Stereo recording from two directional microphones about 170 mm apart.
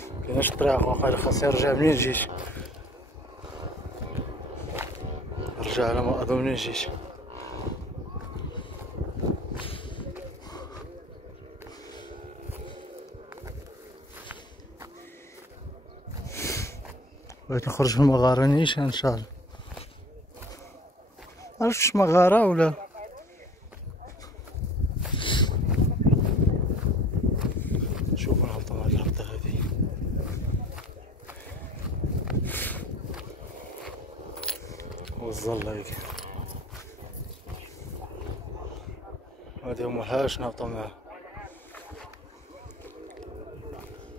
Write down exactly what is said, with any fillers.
كايناش طريق، واخا خاص يرجع منين جيت، رجع على ما اظن منين جيت. بغيت نخرج في المغارة نيشان ان شاء الله، معرفتش مغارة ولا شوف نهبطو هاد الهبطة هادي. والظل هيك هادي هما حاش نهبطو معاه.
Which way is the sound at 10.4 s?
25° left (ahead or behind).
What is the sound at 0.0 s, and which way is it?
Speech, 10° left (ahead or behind).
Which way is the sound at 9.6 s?
30° left (ahead or behind).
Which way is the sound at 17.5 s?
15° left (ahead or behind).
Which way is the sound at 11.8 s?
25° left (ahead or behind).